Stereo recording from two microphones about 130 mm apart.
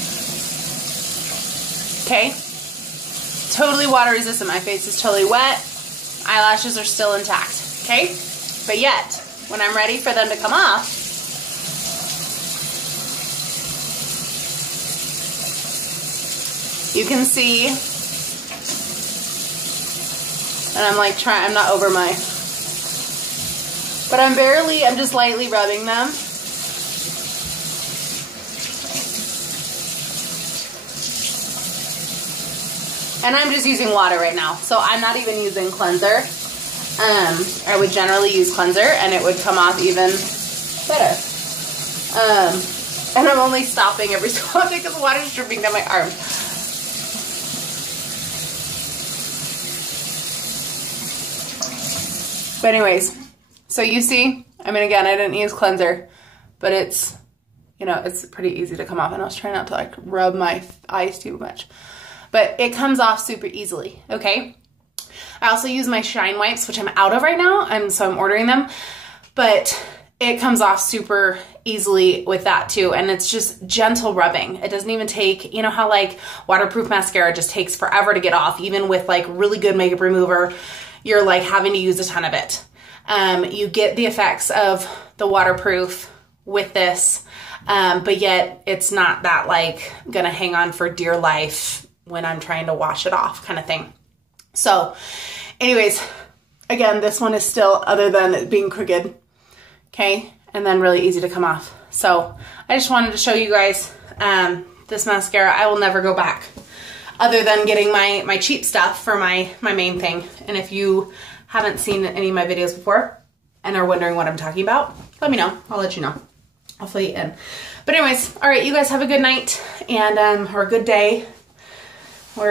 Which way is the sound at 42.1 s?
30° right (ahead or behind).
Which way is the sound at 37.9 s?
10° right (ahead or behind).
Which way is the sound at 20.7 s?
15° right (ahead or behind).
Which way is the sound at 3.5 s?
10° right (ahead or behind).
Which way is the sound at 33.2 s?
20° right (ahead or behind).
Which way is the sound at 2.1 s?
15° right (ahead or behind).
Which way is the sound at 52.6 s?
15° right (ahead or behind).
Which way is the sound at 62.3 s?
10° right (ahead or behind).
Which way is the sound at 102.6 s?
10° right (ahead or behind).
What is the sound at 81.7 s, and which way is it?
A woman's voice, 5° right (ahead or behind).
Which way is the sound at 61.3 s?
5° right (ahead or behind).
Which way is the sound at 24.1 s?
20° right (ahead or behind).